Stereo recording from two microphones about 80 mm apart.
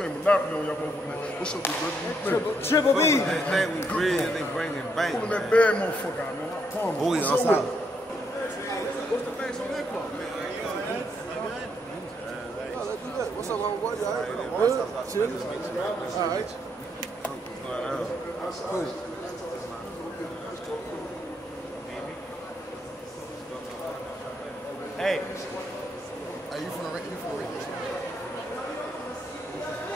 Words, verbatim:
Monopoly on y'all motherfucker. What's up, bro? Triple B. That we red, they bringing bank. Pulling that bad motherfucker out, man. I promise. Oh, yeah, outside. What's the face on that car, man? What's up, homeboy? You all right? Good? Chilling? All right. Cool. Hey. Are you from the you from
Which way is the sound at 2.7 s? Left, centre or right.
Left.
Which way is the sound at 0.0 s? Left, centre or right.
Centre.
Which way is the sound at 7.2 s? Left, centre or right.
Centre.